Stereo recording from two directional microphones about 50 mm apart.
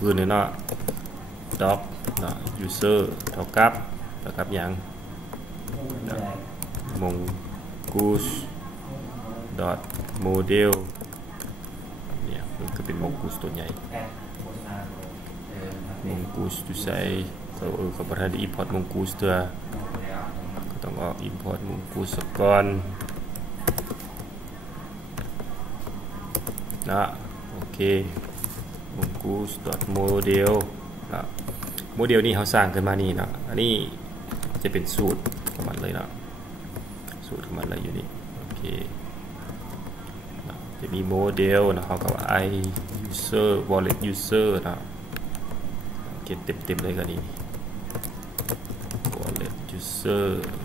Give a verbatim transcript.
vừa này nó doc user thao cấp thao cấp dạng mongoose dot modelเนี่ยมันก็เป็น mongoose ตัวใหญ่ mongoose ตัวใหญ่เขาเออเขาประทาน import mongoose ตัวก็ต้องออก import mongoose ก่อนนะโอเค mongoose dot model นะโมเดลนี้เขาสร้างขึ้นมานี่นะอันนี้จะเป็นสูตรของมันเลยนะสูตรของมันเลยอยู่นี่โอเคนะจะมีโมเดลนะเขาก็ i user wallet user นะเก็บเต็มๆเลยกันนี่ wallet user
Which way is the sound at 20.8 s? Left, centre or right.
Right.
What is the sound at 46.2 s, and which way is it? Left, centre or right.
Speech, centre.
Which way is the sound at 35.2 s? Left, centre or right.
Centre.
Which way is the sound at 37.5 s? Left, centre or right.
Centre.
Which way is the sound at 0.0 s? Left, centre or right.
Centre.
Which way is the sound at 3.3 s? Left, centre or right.
Centre.